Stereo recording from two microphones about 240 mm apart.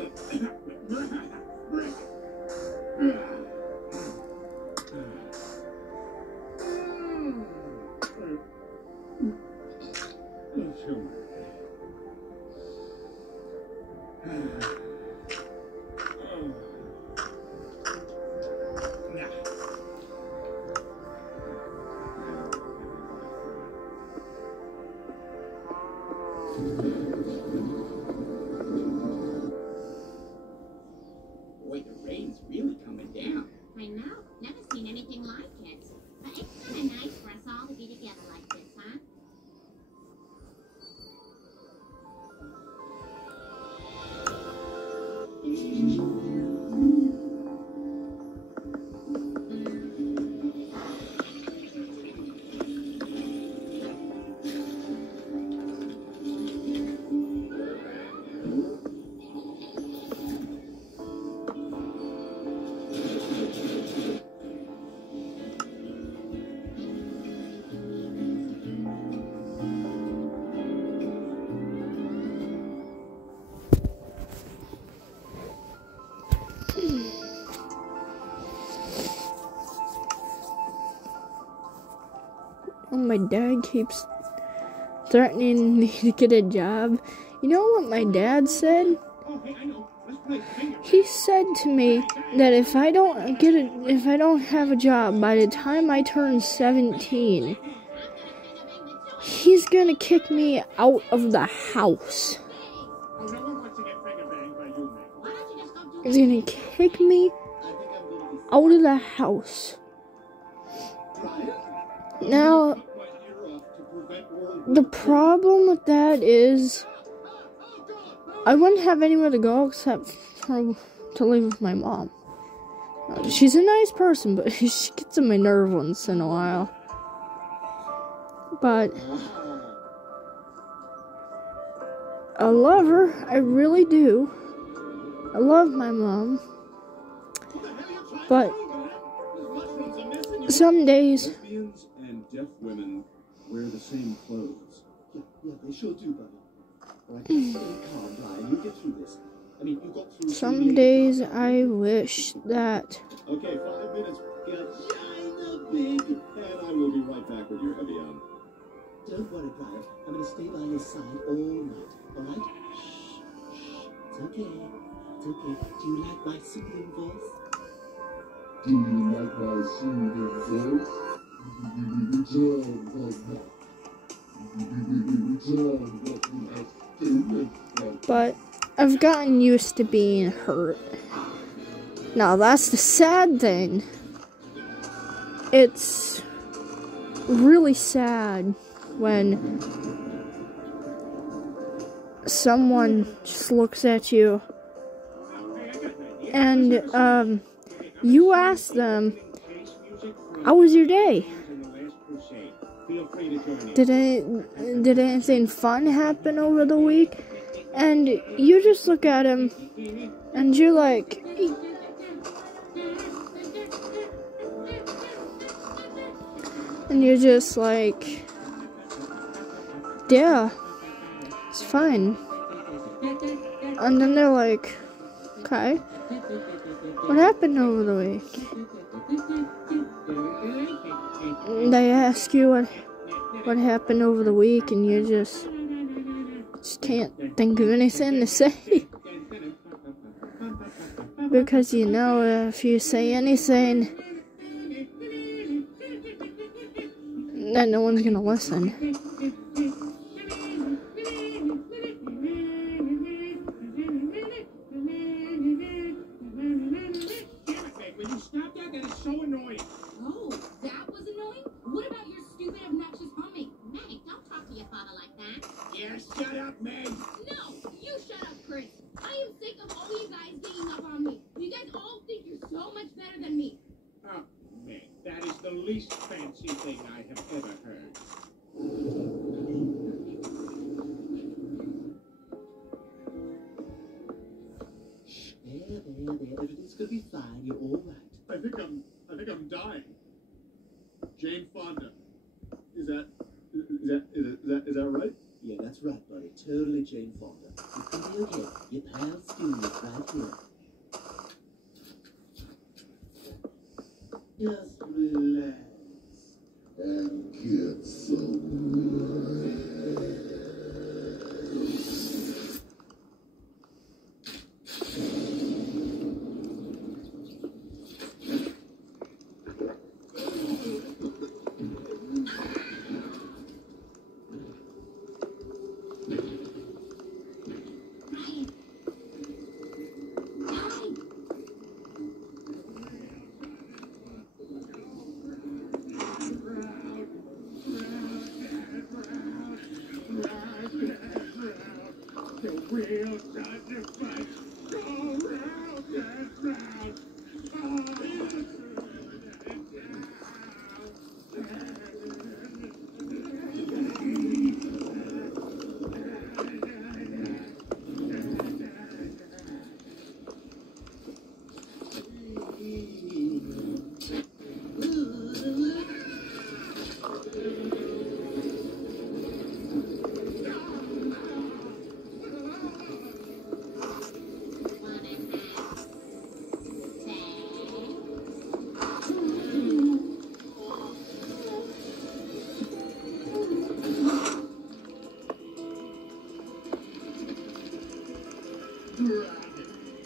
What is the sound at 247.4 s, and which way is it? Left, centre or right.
Speech, centre.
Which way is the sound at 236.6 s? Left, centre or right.
Centre.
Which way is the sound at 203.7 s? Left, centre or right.
Centre.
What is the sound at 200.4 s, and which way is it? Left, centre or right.
A woman's voice, centre.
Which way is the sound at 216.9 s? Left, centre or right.
Centre.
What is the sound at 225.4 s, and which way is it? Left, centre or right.
Music, centre.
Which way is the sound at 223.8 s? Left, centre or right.
Centre.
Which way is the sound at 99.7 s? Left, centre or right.
Centre.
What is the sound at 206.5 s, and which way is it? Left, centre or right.
A child's voice, centre.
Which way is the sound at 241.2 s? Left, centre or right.
Centre.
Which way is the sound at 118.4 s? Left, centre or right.
Centre.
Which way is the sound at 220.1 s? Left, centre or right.
Centre.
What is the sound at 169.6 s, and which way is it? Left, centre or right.
Speech, right.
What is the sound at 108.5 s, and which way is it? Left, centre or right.
Speech, centre.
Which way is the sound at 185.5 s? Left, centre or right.
Centre.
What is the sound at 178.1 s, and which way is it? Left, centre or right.
Speech, centre.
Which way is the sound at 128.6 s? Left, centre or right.
Centre.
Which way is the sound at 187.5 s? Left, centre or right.
Centre.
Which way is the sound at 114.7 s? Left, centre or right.
Centre.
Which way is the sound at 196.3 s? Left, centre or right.
Centre.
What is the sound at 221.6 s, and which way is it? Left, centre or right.
Speech, centre.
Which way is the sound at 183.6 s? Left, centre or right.
Centre.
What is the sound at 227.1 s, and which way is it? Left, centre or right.
A child's voice, centre.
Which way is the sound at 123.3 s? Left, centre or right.
Centre.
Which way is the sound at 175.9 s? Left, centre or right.
Right.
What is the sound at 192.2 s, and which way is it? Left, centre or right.
A woman's voice, centre.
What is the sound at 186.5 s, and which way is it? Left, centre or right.
Music, right.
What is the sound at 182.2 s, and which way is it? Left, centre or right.
Speech, centre.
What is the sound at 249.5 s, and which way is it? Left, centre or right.
Music, right.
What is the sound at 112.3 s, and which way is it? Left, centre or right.
Speech, centre.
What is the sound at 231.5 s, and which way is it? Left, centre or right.
Speech, centre.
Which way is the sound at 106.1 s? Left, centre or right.
Centre.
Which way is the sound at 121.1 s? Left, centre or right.
Centre.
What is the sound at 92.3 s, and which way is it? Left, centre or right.
Speech, centre.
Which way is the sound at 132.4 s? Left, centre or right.
Centre.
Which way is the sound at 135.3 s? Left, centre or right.
Centre.